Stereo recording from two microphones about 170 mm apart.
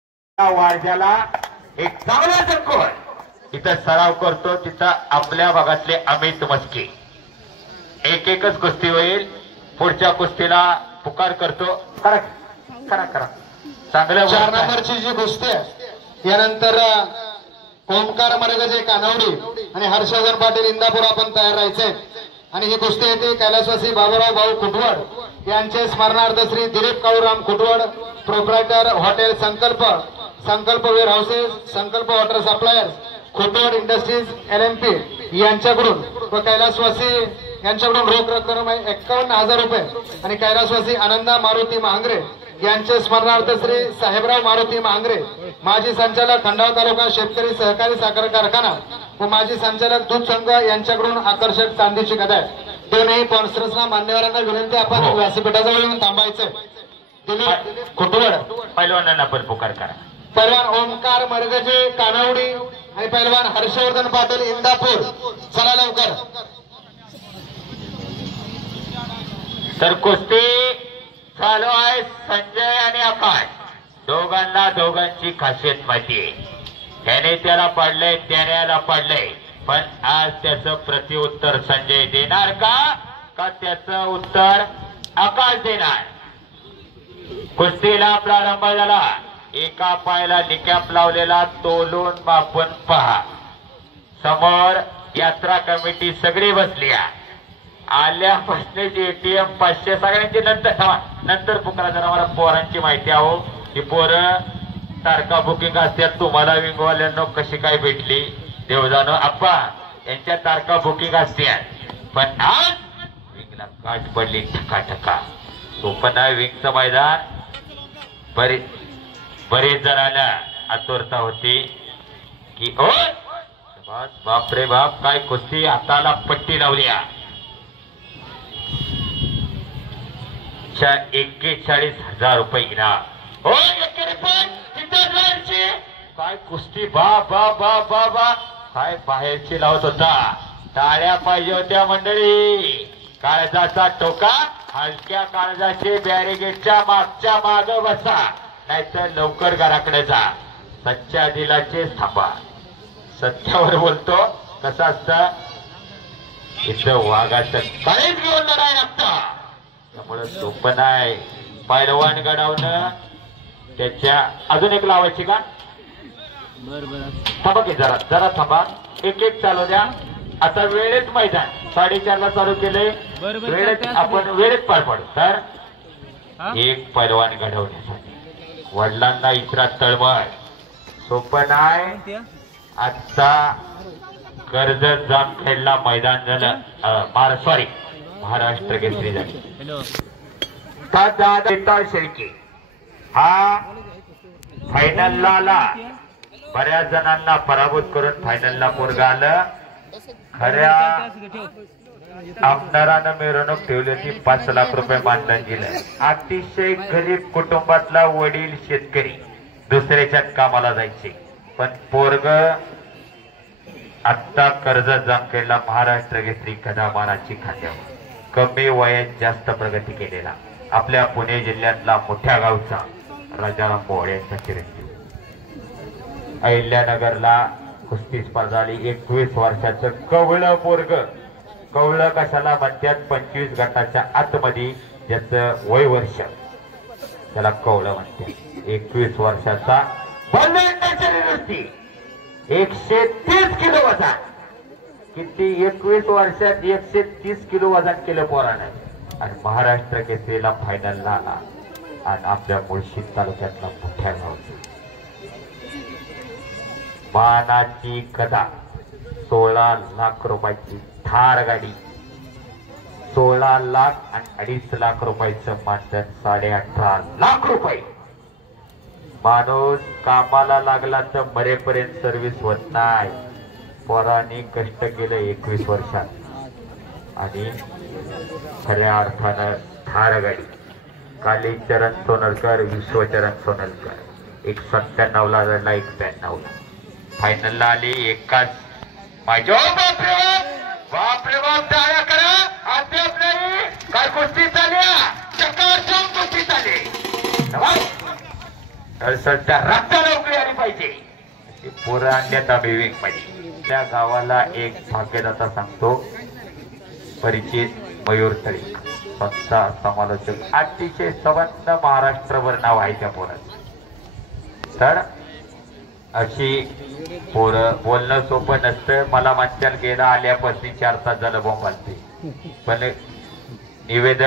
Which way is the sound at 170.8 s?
45° left (ahead or behind).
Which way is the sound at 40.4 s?
45° left (ahead or behind).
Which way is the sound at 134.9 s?
60° left (ahead or behind).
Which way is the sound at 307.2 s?
35° left (ahead or behind).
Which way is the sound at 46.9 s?
40° left (ahead or behind).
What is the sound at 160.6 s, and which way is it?
Speech, 45° left (ahead or behind).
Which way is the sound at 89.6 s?
25° left (ahead or behind).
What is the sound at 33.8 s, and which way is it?
Speech, 15° left (ahead or behind).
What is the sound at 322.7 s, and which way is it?
Speech, 40° left (ahead or behind).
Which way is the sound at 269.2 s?
35° left (ahead or behind).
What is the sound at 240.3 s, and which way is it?
Music, 40° left (ahead or behind).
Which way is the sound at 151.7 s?
30° left (ahead or behind).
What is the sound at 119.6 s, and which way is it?
Speech, 35° left (ahead or behind).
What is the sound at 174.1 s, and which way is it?
A man's voice, 35° left (ahead or behind).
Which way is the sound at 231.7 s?
40° left (ahead or behind).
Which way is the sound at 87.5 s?
30° left (ahead or behind).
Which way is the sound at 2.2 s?
60° left (ahead or behind).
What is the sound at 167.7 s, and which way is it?
A man's voice, 35° left (ahead or behind).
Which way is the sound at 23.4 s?
40° left (ahead or behind).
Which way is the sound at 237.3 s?
40° left (ahead or behind).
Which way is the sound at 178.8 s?
40° left (ahead or behind).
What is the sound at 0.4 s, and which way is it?
Speech, 50° left (ahead or behind).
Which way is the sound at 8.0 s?
30° left (ahead or behind).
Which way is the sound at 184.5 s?
45° left (ahead or behind).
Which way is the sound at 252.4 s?
40° left (ahead or behind).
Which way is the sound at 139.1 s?
40° left (ahead or behind).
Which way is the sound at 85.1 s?
30° left (ahead or behind).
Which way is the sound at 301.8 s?
35° left (ahead or behind).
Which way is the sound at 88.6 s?
35° left (ahead or behind).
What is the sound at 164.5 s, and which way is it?
Speech, 45° left (ahead or behind).